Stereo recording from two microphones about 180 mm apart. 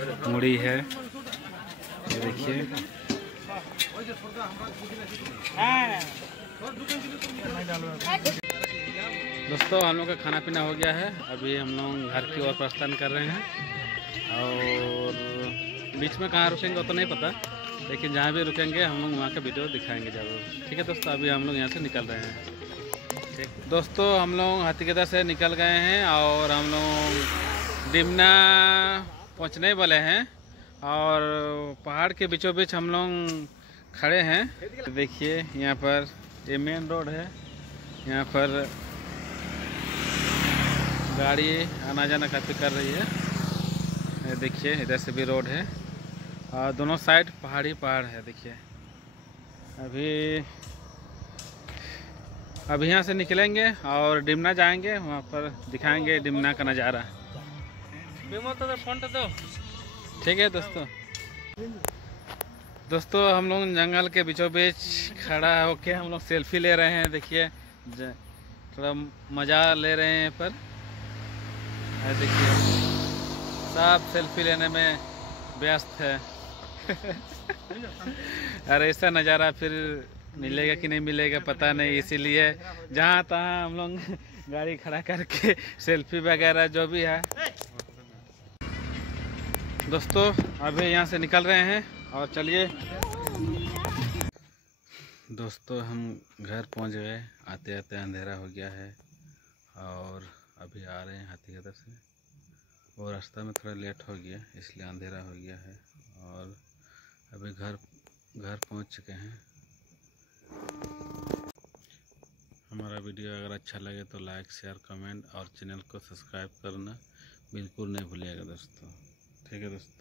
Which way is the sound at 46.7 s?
25° left (ahead or behind).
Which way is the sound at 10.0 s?
15° left (ahead or behind).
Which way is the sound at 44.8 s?
Centre (ahead or behind).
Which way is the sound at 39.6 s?
50° right (ahead or behind).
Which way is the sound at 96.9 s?
15° left (ahead or behind).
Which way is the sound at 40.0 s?
35° right (ahead or behind).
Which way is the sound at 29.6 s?
5° left (ahead or behind).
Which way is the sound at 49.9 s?
Centre (ahead or behind).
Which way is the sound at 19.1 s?
45° left (ahead or behind).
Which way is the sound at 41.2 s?
15° left (ahead or behind).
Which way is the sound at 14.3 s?
55° left (ahead or behind).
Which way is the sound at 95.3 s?
40° left (ahead or behind).